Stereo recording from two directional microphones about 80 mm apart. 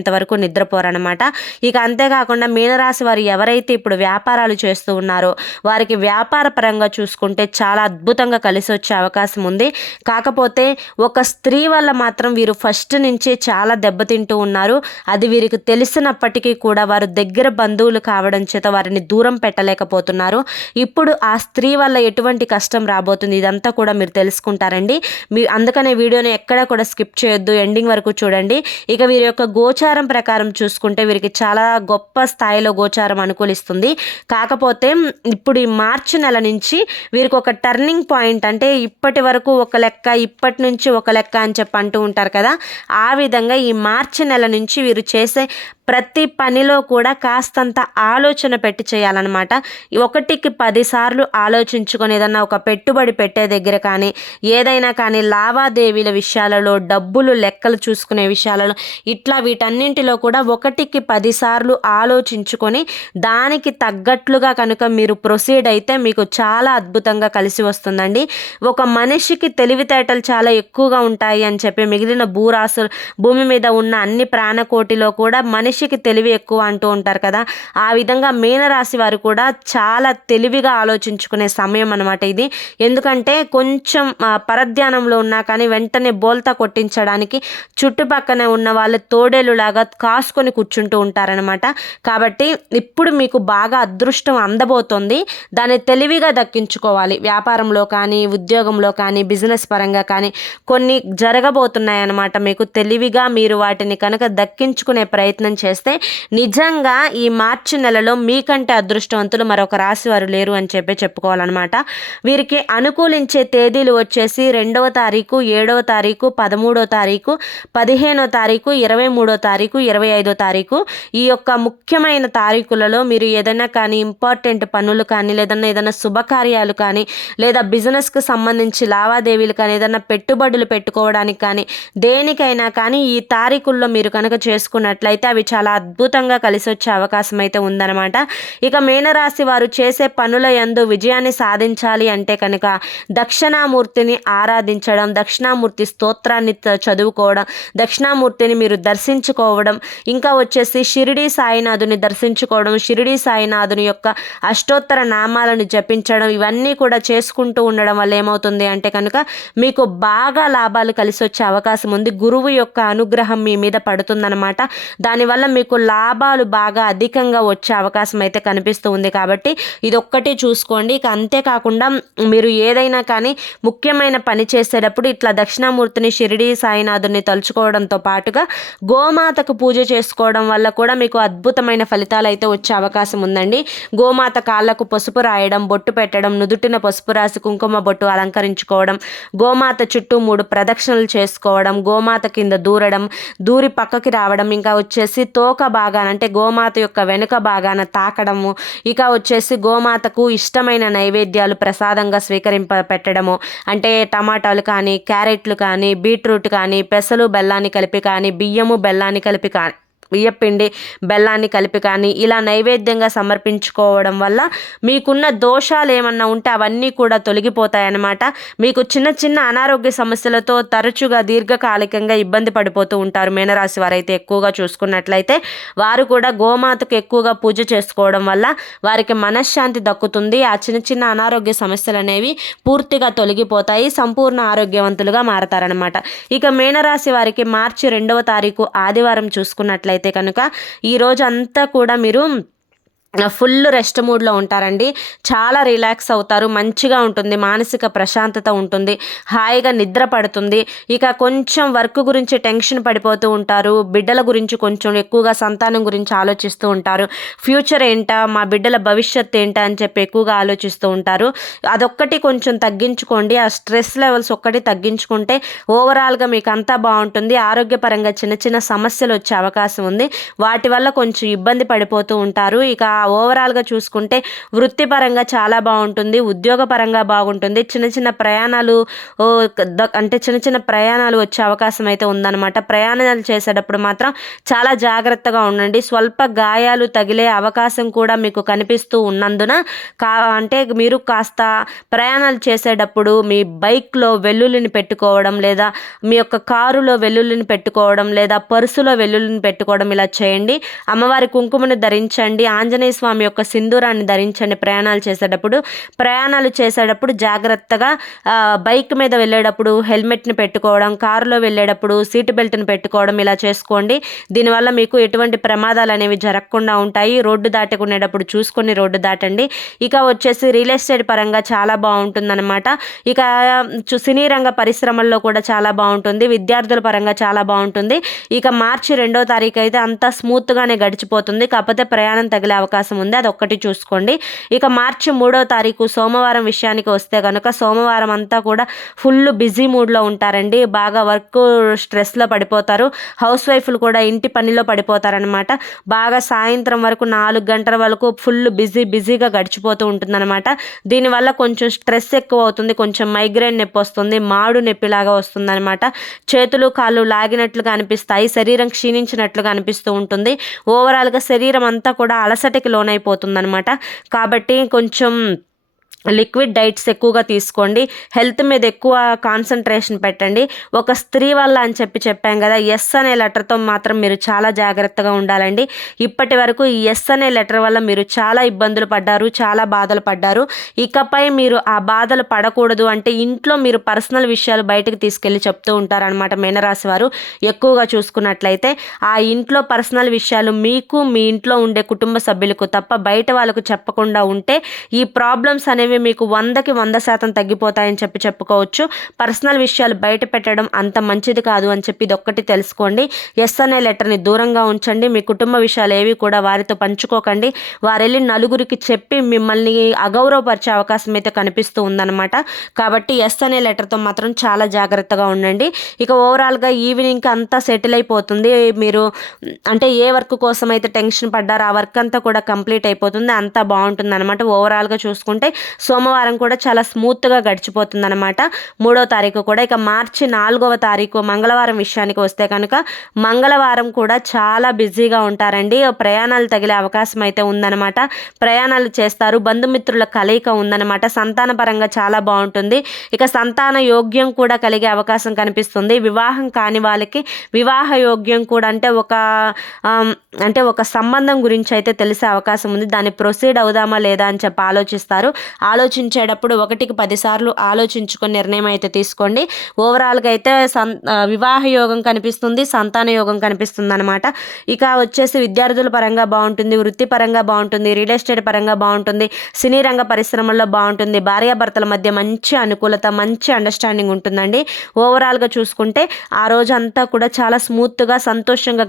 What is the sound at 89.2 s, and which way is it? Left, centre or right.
A woman's voice, centre.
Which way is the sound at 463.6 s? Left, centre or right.
Left.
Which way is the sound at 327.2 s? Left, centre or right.
Left.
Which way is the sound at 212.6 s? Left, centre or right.
Left.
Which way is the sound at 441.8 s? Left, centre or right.
Left.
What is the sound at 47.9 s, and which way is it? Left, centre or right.
Speech, centre.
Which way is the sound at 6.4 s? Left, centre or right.
Centre.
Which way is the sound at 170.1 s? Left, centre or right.
Left.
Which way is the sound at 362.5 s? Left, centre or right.
Left.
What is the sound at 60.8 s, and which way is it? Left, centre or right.
Speech, left.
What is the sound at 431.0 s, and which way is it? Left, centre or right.
Speech, left.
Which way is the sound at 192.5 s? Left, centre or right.
Left.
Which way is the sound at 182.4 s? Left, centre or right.
Left.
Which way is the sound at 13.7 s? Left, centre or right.
Left.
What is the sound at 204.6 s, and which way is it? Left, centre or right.
Speech, centre.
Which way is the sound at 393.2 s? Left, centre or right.
Left.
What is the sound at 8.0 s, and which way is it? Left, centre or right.
A woman's voice, centre.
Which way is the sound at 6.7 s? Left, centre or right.
Left.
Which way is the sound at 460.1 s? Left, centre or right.
Left.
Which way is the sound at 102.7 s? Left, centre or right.
Centre.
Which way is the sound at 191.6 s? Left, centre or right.
Left.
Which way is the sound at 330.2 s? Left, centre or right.
Centre.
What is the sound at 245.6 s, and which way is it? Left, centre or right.
Speech, centre.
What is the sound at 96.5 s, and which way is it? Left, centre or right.
Speech, left.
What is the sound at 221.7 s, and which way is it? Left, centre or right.
A woman's voice, centre.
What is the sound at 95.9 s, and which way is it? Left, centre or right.
Speech, left.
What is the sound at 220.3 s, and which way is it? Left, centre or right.
Speech, left.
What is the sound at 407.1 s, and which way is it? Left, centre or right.
Speech, left.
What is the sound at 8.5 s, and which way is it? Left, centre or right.
Speech, left.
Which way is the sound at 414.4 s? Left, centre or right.
Left.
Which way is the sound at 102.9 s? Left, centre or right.
Left.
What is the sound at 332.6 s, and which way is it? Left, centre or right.
Speech, left.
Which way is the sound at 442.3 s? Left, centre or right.
Left.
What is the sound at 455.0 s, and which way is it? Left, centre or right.
A woman's voice, left.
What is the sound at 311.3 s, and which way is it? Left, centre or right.
Speech, left.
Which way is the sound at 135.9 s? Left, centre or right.
Left.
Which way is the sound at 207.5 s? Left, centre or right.
Centre.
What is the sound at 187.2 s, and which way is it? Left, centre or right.
Speech, left.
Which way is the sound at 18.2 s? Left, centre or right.
Left.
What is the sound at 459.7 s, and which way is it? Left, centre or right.
Speech, left.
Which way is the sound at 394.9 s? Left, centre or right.
Centre.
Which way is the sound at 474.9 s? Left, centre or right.
Left.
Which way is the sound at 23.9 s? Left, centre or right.
Left.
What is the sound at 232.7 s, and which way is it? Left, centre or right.
Speech, left.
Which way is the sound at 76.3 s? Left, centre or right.
Left.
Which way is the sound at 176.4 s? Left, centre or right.
Centre.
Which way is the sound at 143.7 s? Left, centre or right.
Left.